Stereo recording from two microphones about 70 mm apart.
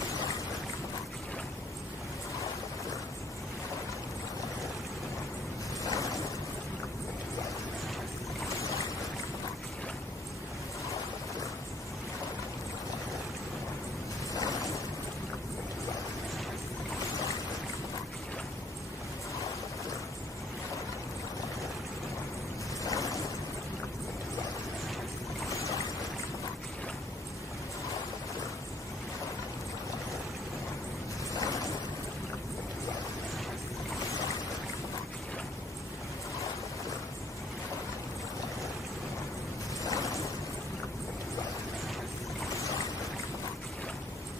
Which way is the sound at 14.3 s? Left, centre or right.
Left.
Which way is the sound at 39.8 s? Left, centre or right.
Left.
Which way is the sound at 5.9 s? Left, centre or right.
Left.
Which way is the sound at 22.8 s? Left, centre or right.
Left.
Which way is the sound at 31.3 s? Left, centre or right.
Left.